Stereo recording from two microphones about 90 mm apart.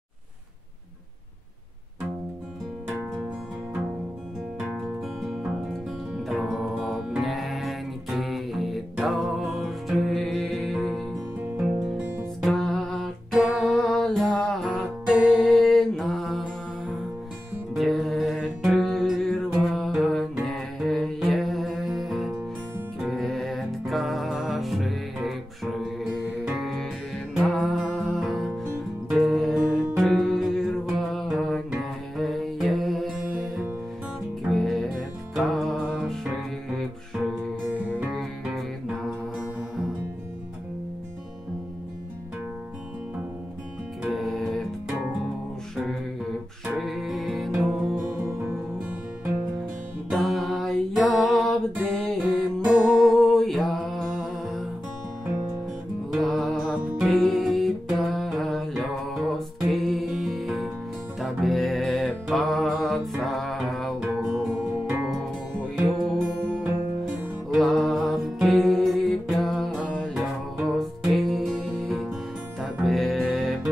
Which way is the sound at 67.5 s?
Centre (ahead or behind).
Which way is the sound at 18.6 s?
Centre (ahead or behind).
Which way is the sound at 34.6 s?
5° left (ahead or behind).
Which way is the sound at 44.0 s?
Centre (ahead or behind).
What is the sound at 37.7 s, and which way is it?
Music, 20° right (ahead or behind).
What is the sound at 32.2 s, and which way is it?
Mantra, centre (ahead or behind).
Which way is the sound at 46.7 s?
Centre (ahead or behind).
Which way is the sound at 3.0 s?
25° right (ahead or behind).